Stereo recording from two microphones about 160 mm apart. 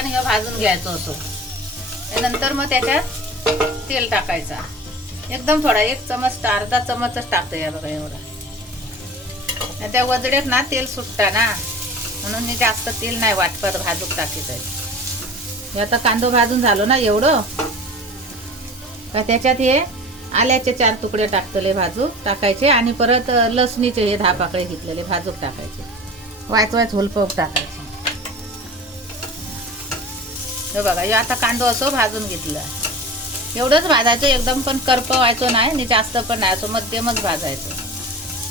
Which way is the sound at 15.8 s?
40° right (ahead or behind).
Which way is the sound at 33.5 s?
30° right (ahead or behind).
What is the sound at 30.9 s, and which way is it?
Speech, 15° right (ahead or behind).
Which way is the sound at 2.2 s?
10° right (ahead or behind).